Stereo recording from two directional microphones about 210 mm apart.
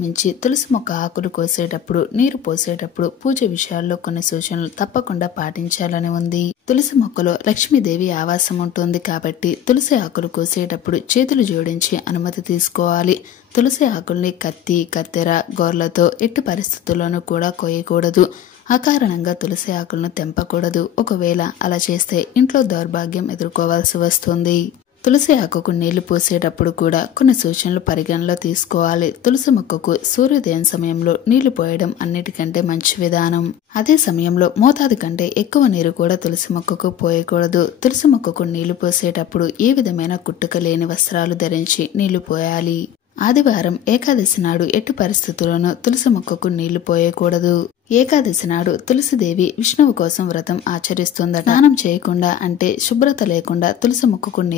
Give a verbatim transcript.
మించి తులసి మొక్క ఆకులు కోసేటప్పుడు, నీరు పోసేటప్పుడు పూజ విషయాల్లో కొన్ని సూచనలు తప్పకుండా పాటించాలని ఉంది. తులసి మొక్కలో లక్ష్మీదేవి ఆవాసం ఉంటుంది కాబట్టి తులసి ఆకులు కోసేటప్పుడు చేతులు జోడించి అనుమతి తీసుకోవాలి. తులసి ఆకుల్ని కత్తి, కత్తెర, గోర్లతో ఎట్టి పరిస్థితుల్లోనూ కూడా కోయకూడదు. అకారణంగా తులసి ఆకులను తెంపకూడదు. ఒకవేళ అలా చేస్తే ఇంట్లో దౌర్భాగ్యం ఎదుర్కోవాల్సి వస్తుంది. తులసి ఆకుకు నీళ్లు పోసేటప్పుడు కూడా కొన్ని సూచనలు పరిగణలో తీసుకోవాలి. తులసి మొక్కకు సూర్యోదయం సమయంలో నీళ్లు పోయడం అన్నిటికంటే మంచి విధానం. అదే సమయంలో మోతాదు కంటే ఎక్కువ నీరు కూడా తులసి మొక్కకు పోయకూడదు. తులసి మొక్కకు నీళ్లు పోసేటప్పుడు ఏ విధమైన కుట్టుక లేని వస్త్రాలు ధరించి నీళ్లు పోయాలి. ఆదివారం ఏకాదశి నాడు ఎట్టి పరిస్థితుల్లోనూ తులసి మొక్కకు నీళ్లు పోయకూడదు. ఏకాదశి నాడు తులసిదేవి విష్ణువు కోసం వ్రతం ఆచరిస్తుందట. స్నానం చేయకుండా అంటే శుభ్రత లేకుండా తులసి మొక్కకు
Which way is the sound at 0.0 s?
35° left (ahead or behind).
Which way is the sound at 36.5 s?
40° left (ahead or behind).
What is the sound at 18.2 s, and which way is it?
A woman's voice, 40° left (ahead or behind).